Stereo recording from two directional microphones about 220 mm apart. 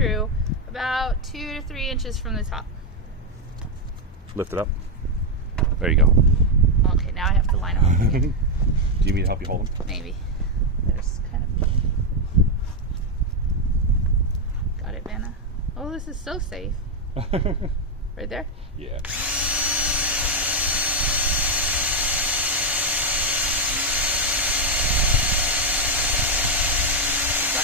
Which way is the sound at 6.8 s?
Centre (ahead or behind).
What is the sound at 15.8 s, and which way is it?
Speech, 5° right (ahead or behind).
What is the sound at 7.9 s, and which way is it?
Speech, 40° right (ahead or behind).